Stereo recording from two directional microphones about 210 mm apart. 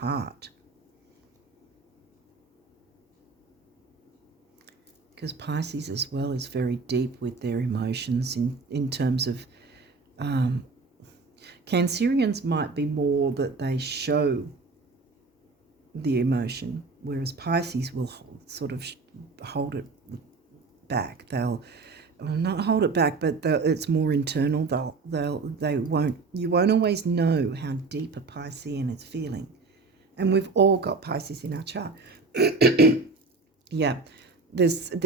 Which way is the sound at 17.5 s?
50° right (ahead or behind).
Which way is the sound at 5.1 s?
55° right (ahead or behind).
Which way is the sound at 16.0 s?
50° right (ahead or behind).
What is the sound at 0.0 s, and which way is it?
Speech, 50° right (ahead or behind).